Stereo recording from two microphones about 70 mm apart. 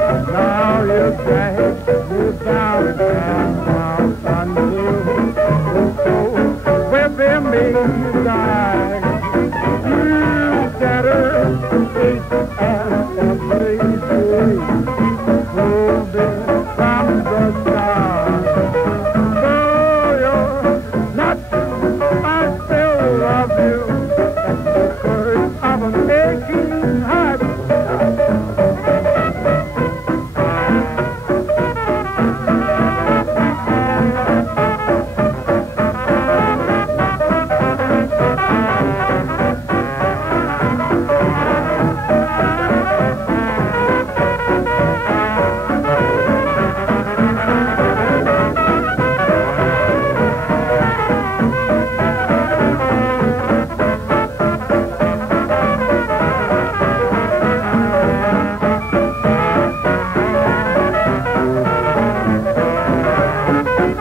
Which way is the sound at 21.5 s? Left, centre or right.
Left.